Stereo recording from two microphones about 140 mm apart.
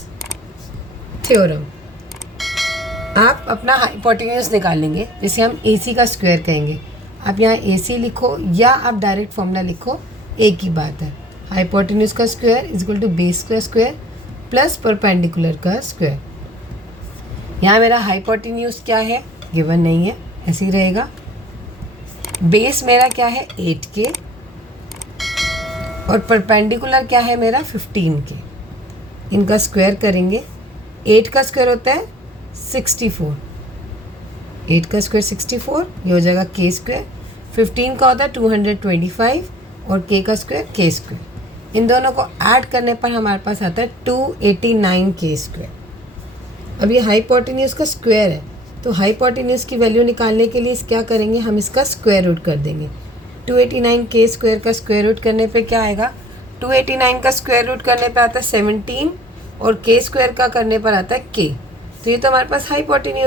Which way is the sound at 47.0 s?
30° right (ahead or behind).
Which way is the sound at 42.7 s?
45° right (ahead or behind).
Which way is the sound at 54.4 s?
45° right (ahead or behind).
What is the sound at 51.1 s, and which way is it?
A woman's voice, 35° right (ahead or behind).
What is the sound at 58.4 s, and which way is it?
A woman's voice, 35° right (ahead or behind).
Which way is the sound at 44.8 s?
25° right (ahead or behind).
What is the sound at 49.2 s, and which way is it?
A woman's voice, 45° right (ahead or behind).